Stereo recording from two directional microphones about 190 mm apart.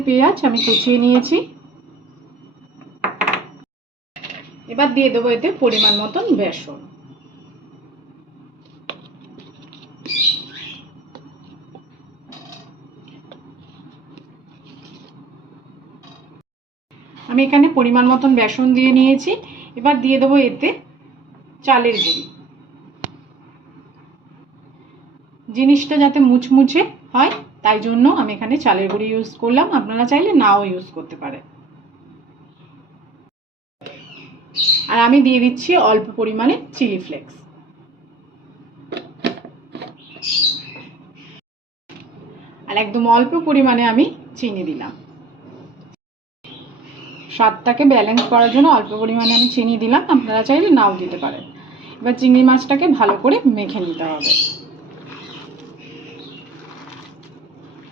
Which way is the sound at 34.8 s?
40° right (ahead or behind).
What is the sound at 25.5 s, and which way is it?
A woman's voice, 40° right (ahead or behind).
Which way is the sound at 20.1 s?
40° right (ahead or behind).